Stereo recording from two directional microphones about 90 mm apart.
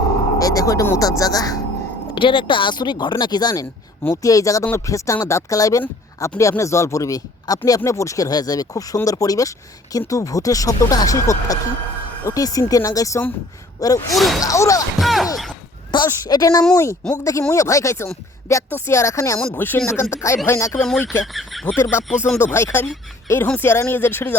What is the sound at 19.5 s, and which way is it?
Speech, 20° left (ahead or behind).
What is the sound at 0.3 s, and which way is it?
Speech, 40° left (ahead or behind).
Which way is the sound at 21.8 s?
25° left (ahead or behind).